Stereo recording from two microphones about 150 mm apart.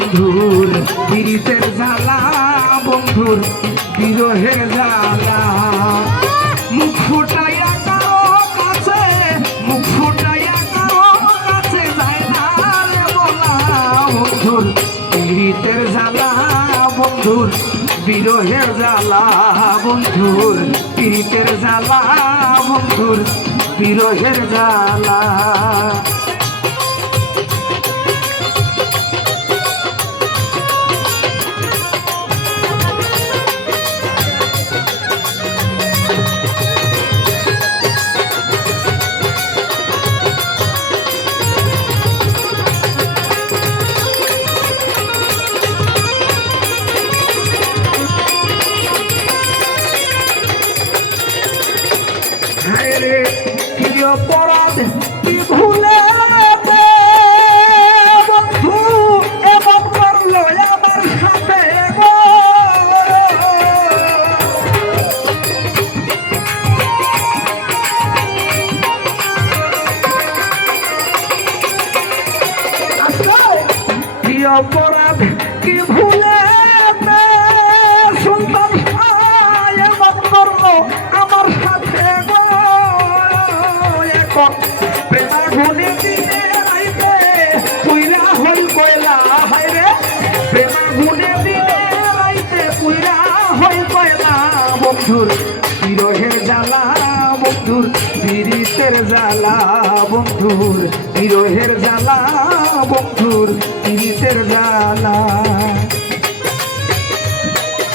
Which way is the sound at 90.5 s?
55° left (ahead or behind).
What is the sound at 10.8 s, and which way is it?
Music, 40° left (ahead or behind).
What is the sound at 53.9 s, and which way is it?
Music, 45° left (ahead or behind).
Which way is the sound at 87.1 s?
45° left (ahead or behind).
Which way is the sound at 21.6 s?
40° left (ahead or behind).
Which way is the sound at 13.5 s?
35° left (ahead or behind).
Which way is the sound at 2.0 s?
45° left (ahead or behind).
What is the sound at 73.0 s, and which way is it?
Music, 35° left (ahead or behind).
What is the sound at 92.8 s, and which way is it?
Music, 50° left (ahead or behind).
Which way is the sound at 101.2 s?
45° left (ahead or behind).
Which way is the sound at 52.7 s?
90° left.